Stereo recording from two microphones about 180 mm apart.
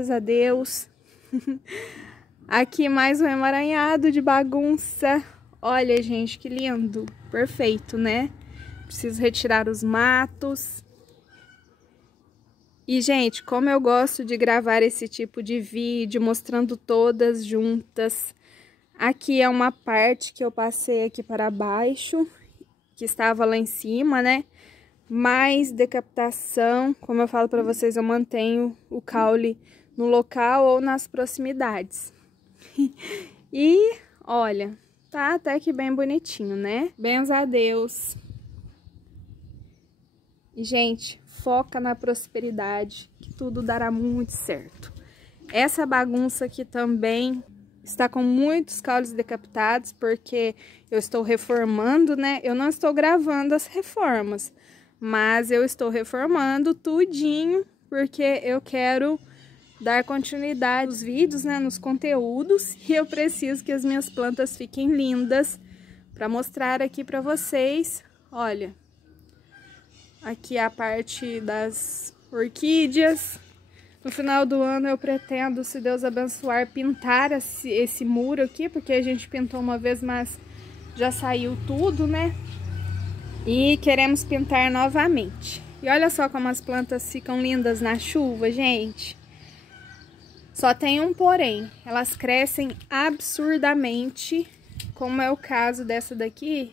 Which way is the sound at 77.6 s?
5° right (ahead or behind).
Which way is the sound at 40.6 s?
25° right (ahead or behind).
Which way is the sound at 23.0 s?
5° right (ahead or behind).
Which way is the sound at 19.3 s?
5° right (ahead or behind).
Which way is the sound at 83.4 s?
5° right (ahead or behind).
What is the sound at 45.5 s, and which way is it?
A woman's voice, centre (ahead or behind).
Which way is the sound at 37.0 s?
30° right (ahead or behind).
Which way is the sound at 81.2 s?
5° left (ahead or behind).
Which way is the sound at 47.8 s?
15° right (ahead or behind).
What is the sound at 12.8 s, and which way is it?
A woman's voice, centre (ahead or behind).